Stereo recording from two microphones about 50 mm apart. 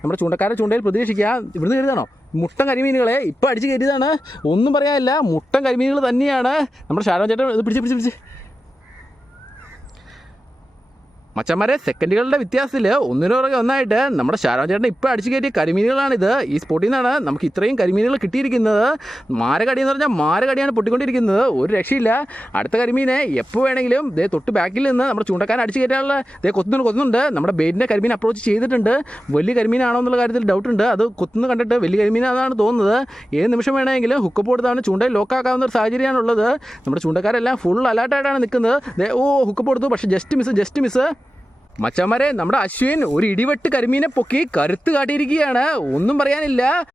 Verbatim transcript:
നമ്മുടെ ചൂണ്ടക്കാരുടെ ചൂണ്ടയിൽ പ്രതീക്ഷിക്കുക. ഇവിടുന്ന് കരുതാണോ മുട്ടൻ കരിമീനുകളെ ഇപ്പം അടിച്ച് കയറ്റിയതാണ്, ഒന്നും പറയാനില്ല. മുട്ടൻ കരിമീനുകൾ തന്നെയാണ്. നമ്മുടെ ഷാരോൺ ചേട്ടൻ ഇത് പിടിച്ച് പിടിച്ച് പിടിച്ച് മച്ചന്മാരെ സെക്കൻഡുകളുടെ വ്യത്യാസത്തിൽ ഒന്നിനു പുറകെ ഒന്നായിട്ട് നമ്മുടെ ഷാരോൺ ചേട്ടൻ ഇപ്പോൾ അടിച്ചു കയറ്റിയ കരിമീനുകളാണിത്. ഈ സ്പോട്ടിൽ നിന്നാണ് നമുക്ക് ഇത്രയും കരിമീനുകൾ കിട്ടിയിരിക്കുന്നത്. മാരകടി എന്ന് പറഞ്ഞാൽ മാരകടിയാണ് പൊട്ടിക്കൊണ്ടിരിക്കുന്നത്, ഒരു രക്ഷയില്ല. അടുത്ത കരിമീനെ എപ്പോൾ വേണമെങ്കിലും ദേ തൊട്ട് ബാക്കിൽ നിന്ന് നമ്മുടെ ചൂണ്ടക്കാരൻ അടിച്ചു കയറ്റാനുള്ള ദേ കൊത്തുന്നുണ്ട് കൊത്തുന്നുണ്ട് നമ്മുടെ ബെയിറ്റിൻ്റെ കരിമീൻ അപ്രോച്ച് ചെയ്തിട്ടുണ്ട്. വലിയ കരിമീനാണോ എന്നുള്ള കാര്യത്തിൽ ഡൗട്ടുണ്ട്. അത് കൊത്തുന്നു കണ്ടിട്ട് വലിയ കരിമീനാണെന്നാണ് തോന്നുന്നത്. ഏത് നിമിഷം വേണമെങ്കിലും ഹുക്കപ്പ് കൊടുത്താണ് ചൂണ്ടയിൽ ലോക്കാക്കാവുന്ന ഒരു സാഹചര്യമാണുള്ളത്. നമ്മുടെ ചൂണ്ടക്കാരെല്ലാം ഫുൾ അലേർട്ടായിട്ടാണ് നിൽക്കുന്നത്. ദേ ഓ ഹുക്കപ്പ് കൊടുത്തു, പക്ഷേ ജസ്റ്റ് മിസ് ജസ്റ്റ് മിസ് മച്ചന്മാരെ നമ്മുടെ അശ്വിൻ ഒരു ഇടിവെട്ട് കരിമീനെ പൊക്കി കരുത്ത് കാട്ടിയിരിക്കുകയാണ്, ഒന്നും പറയാനില്ല.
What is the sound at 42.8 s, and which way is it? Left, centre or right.
A man's voice, left.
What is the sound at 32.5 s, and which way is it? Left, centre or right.
A man's voice, centre.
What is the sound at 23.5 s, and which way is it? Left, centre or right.
A man's voice, left.